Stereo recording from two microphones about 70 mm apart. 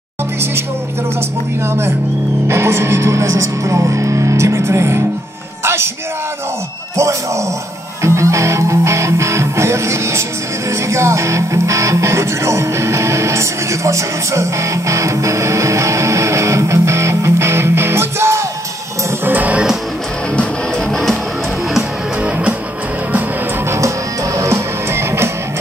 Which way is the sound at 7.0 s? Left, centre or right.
Right.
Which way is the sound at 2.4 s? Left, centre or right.
Right.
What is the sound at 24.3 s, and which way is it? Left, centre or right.
Music, right.